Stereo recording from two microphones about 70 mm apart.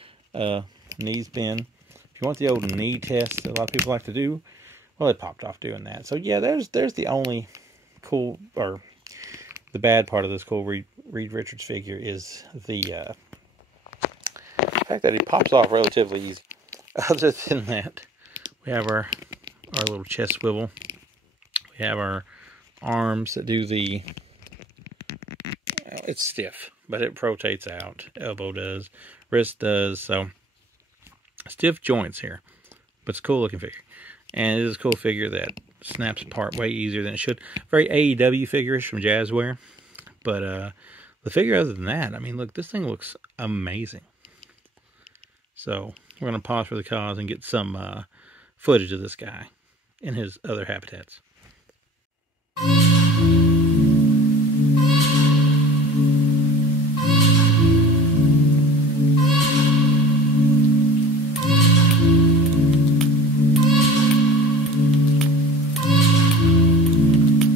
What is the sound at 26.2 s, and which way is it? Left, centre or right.
Speech, right.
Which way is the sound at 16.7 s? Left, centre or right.
Right.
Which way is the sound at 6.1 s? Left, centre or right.
Right.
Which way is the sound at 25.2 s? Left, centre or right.
Left.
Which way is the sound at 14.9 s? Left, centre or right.
Right.